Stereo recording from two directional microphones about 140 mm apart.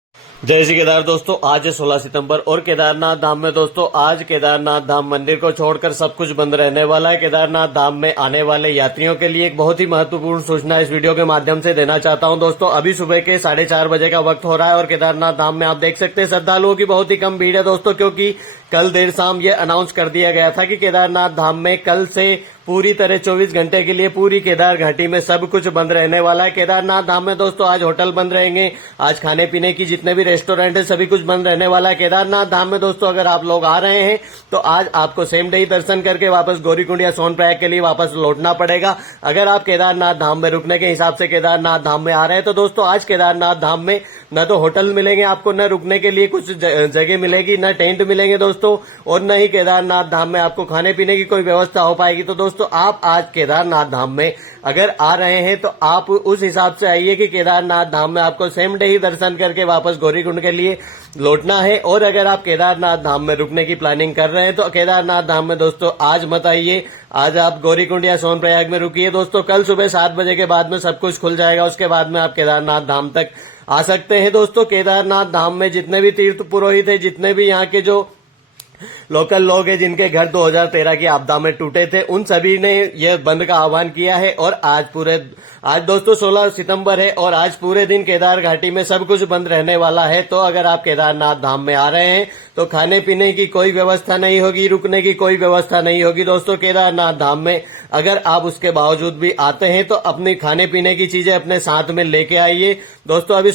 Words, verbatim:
जय श्री केदार दोस्तों, आज है सोलह सितंबर और केदारनाथ धाम में दोस्तों आज केदारनाथ धाम मंदिर को छोड़कर सब कुछ बंद रहने वाला है। केदारनाथ धाम में आने वाले यात्रियों के लिए एक बहुत ही महत्वपूर्ण सूचना इस वीडियो के माध्यम से देना चाहता हूं। दोस्तों अभी सुबह के साढ़े चार बजे का वक्त हो रहा है और केदारनाथ धाम में आप देख सकते हैं श्रद्धालुओं की बहुत ही कम भीड़ है दोस्तों, क्योंकि कल देर शाम ये अनाउंस कर दिया गया था कि केदारनाथ धाम में कल से पूरी तरह चौबीस घंटे के लिए पूरी केदार घाटी में सब कुछ बंद रहने वाला है। केदारनाथ धाम में दोस्तों आज होटल बंद रहेंगे, आज खाने पीने की जितने भी रेस्टोरेंट है सभी कुछ बंद रहने वाला है। केदारनाथ धाम में दोस्तों अगर आप लोग आ रहे हैं तो आज आपको सेम डे दर्शन करके वापस गौरीकुंड या सोनप्रयाग के लिए वापस लौटना पड़ेगा। अगर आप केदारनाथ धाम में रुकने के हिसाब से केदारनाथ धाम में आ रहे हैं तो दोस्तों आज केदारनाथ धाम में न तो होटल मिलेंगे आपको, न रुकने के लिए कुछ जगह मिलेगी, न टेंट मिलेंगे दोस्तों, और न ही केदारनाथ धाम में आपको खाने पीने की कोई व्यवस्था हो पाएगी। तो दोस्तों आप आज केदारनाथ धाम में अगर आ रहे हैं तो आप उस हिसाब से आइए कि केदारनाथ धाम में आपको सेम डे ही दर्शन करके वापस गौरीकुंड के लिए लौटना है। और अगर आप केदारनाथ धाम में रुकने की प्लानिंग कर रहे हैं तो केदारनाथ धाम में दोस्तों आज मत आइए, आज आप गौरीकुंड या सोनप्रयाग में रुकिए दोस्तों। कल सुबह सात बजे के बाद में सब कुछ खुल जाएगा, उसके बाद में आप केदारनाथ धाम तक आ सकते हैं दोस्तों। केदारनाथ धाम में जितने भी तीर्थ पुरोहित है, जितने भी यहाँ के जो लोकल लोग हैं जिनके घर दो हज़ार तेरह की आपदा में टूटे थे, उन सभी ने यह बंद का आह्वान किया है। और आज पूरे आज दोस्तों सोलह सितंबर है और आज पूरे दिन केदार घाटी में सब कुछ बंद रहने वाला है। तो अगर आप केदारनाथ धाम में आ रहे हैं तो खाने पीने की कोई व्यवस्था नहीं होगी, रुकने की कोई व्यवस्था नहीं होगी दोस्तों केदारनाथ धाम में। अगर आप उसके बावजूद भी आते हैं तो अपनी खाने पीने की चीजें अपने साथ में लेके आइए दोस्तों। अभी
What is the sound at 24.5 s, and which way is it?
A man's voice, 20° right (ahead or behind).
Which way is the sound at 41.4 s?
35° right (ahead or behind).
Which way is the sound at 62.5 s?
30° right (ahead or behind).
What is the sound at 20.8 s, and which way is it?
A man's voice, 30° right (ahead or behind).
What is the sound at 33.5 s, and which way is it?
A man's voice, 35° right (ahead or behind).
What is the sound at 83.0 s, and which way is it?
A man's voice, 35° right (ahead or behind).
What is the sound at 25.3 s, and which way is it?
A man's voice, 35° right (ahead or behind).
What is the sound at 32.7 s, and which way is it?
A man's voice, 30° right (ahead or behind).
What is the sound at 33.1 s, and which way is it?
A man's voice, 15° right (ahead or behind).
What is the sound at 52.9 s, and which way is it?
Speech, 20° right (ahead or behind).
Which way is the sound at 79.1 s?
30° right (ahead or behind).